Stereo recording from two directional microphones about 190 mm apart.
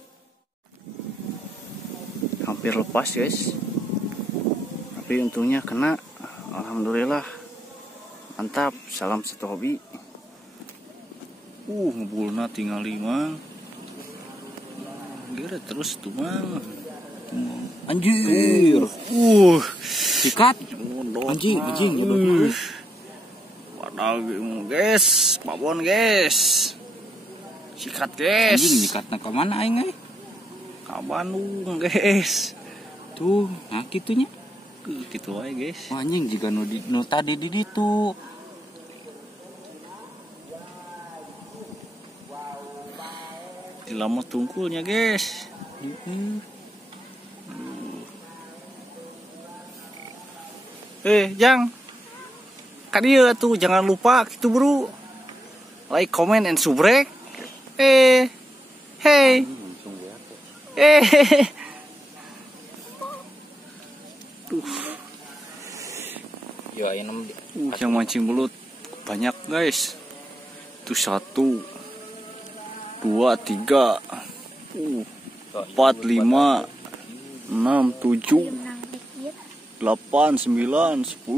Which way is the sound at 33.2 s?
30° left (ahead or behind).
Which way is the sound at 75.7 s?
Centre (ahead or behind).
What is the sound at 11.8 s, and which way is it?
Speech, centre (ahead or behind).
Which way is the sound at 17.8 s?
30° left (ahead or behind).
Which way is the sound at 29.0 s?
30° left (ahead or behind).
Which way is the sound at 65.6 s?
15° right (ahead or behind).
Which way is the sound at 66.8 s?
40° left (ahead or behind).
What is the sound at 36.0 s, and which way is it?
Speech, 20° left (ahead or behind).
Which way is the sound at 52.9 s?
Centre (ahead or behind).